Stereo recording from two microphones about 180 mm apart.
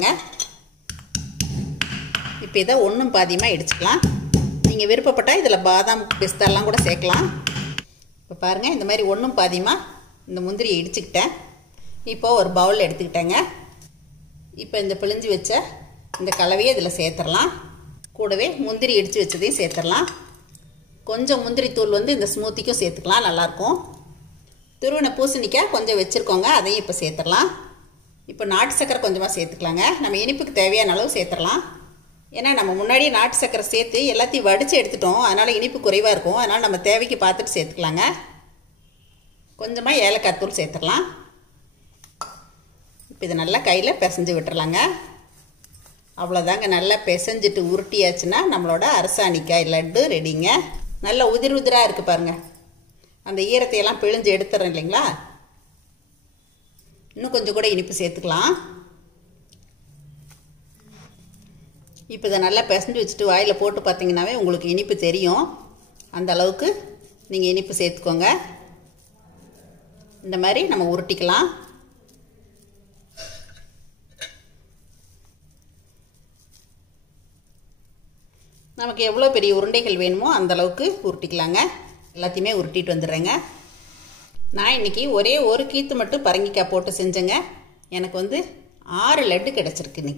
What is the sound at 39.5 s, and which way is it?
A woman's voice, 40° left (ahead or behind).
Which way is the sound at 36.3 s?
35° left (ahead or behind).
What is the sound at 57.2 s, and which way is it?
A woman's voice, 45° left (ahead or behind).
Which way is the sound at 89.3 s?
55° left (ahead or behind).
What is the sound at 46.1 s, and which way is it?
A woman's voice, 45° left (ahead or behind).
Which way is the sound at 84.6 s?
50° left (ahead or behind).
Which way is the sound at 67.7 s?
50° left (ahead or behind).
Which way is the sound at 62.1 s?
45° left (ahead or behind).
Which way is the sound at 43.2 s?
40° left (ahead or behind).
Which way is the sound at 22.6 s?
35° left (ahead or behind).